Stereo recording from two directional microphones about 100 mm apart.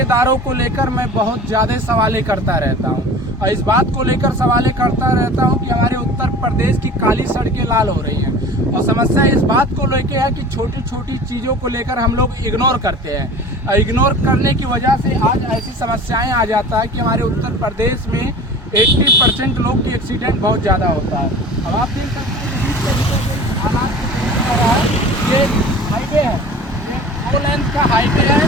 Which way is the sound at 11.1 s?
35° right (ahead or behind).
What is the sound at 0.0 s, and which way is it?
Speech, 25° right (ahead or behind).